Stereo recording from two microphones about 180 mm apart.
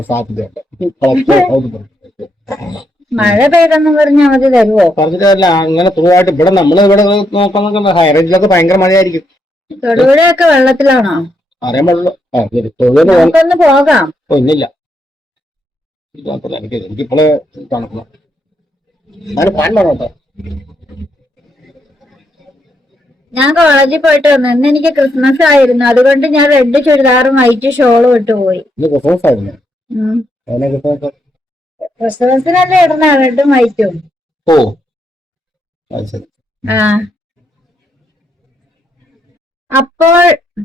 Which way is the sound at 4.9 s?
20° left (ahead or behind).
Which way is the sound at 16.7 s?
25° left (ahead or behind).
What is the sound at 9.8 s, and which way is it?
A woman's voice, 5° right (ahead or behind).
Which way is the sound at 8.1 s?
15° left (ahead or behind).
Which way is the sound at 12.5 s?
Centre (ahead or behind).